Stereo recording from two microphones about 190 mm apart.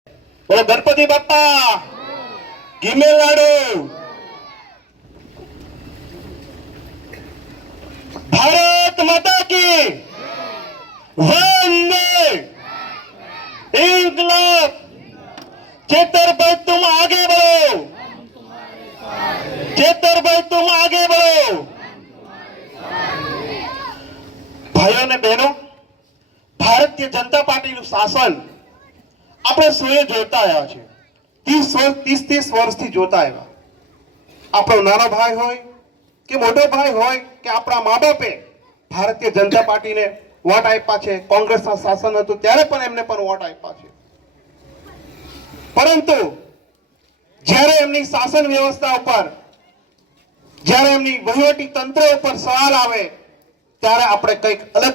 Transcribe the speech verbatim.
बोलो गणपती बाप्पा गिमेल लाडू। भारत माता की वंदे। इंकलाब चेतर भाई तुम आगे बढ़ो, चेतर भाई तुम आगे बढ़ो। भाइयों ने बहनों, भारतीय जनता पार्टी નું શાસન આપણે સોએ જોતા આવ્યા છે। तीस तीस तीस વર્ષથી જોતા આવ્યા। આપણો નાનો ભાઈ હોય કે મોટો ભાઈ હોય કે આપણા મા બાપે ભારતીય જનતા પાર્ટીને વોટ આપ્યા છે। કોંગ્રેસના શાસન હતું ત્યારે પણ એમને પણ વોટ આપ્યા છે, પરંતુ જ્યારે એમની શાસન વ્યવસ્થા ઉપર, જ્યારે એમની વહીવટી તંત્ર ઉપર સવાલ આવે ત્યારે આપણે કંઈક અલગ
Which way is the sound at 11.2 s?
35° right (ahead or behind).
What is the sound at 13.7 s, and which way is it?
Speech, 35° right (ahead or behind).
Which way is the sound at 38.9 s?
60° right (ahead or behind).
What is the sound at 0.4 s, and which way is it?
Speech, 35° right (ahead or behind).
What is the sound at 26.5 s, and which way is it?
A man's voice, 35° right (ahead or behind).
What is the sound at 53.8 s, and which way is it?
A man's voice, 35° right (ahead or behind).